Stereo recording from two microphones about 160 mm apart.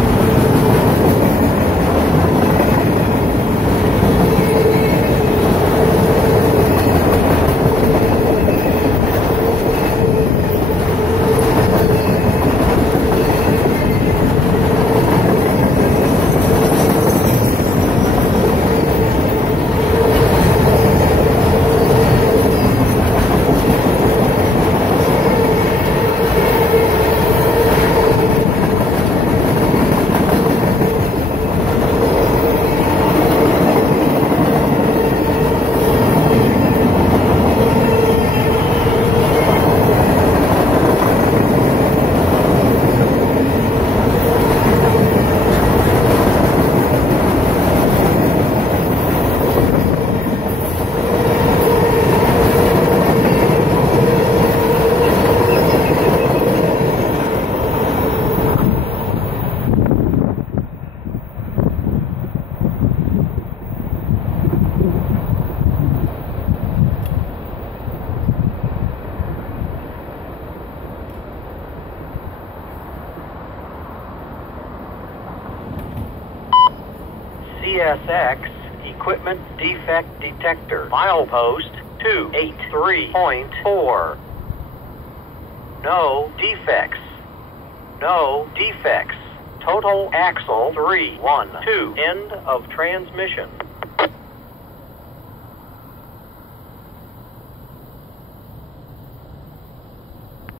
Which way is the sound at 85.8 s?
25° left (ahead or behind).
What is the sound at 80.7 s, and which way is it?
Speech, 20° left (ahead or behind).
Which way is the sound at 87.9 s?
25° left (ahead or behind).